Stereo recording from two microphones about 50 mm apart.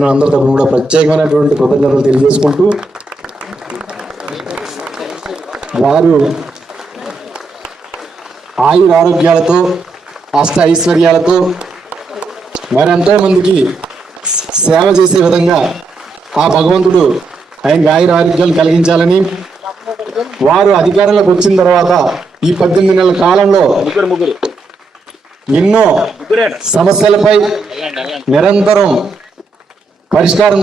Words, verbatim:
అందరి తరపున కూడా ప్రత్యేకమైనటువంటి కృతజ్ఞతలు తెలియజేసుకుంటూ వారు ఆయుర ఆరోగ్యాలతో అష్ట ఐశ్వర్యాలతో మరెంతో మందికి సేవ చేసే విధంగా ఆ భగవంతుడు ఆయనకి ఆయుర ఆరోగ్యాలు కలిగించాలని, వారు అధికారంలోకి వచ్చిన తర్వాత ఈ పద్దెనిమిది నెలల కాలంలో ఎన్నో సమస్యలపై నిరంతరం పరిష్కారం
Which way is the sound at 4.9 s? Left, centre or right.
Centre.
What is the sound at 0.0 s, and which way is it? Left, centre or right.
A man's voice, centre.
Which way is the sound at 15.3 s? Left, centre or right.
Centre.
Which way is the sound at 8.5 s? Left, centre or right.
Centre.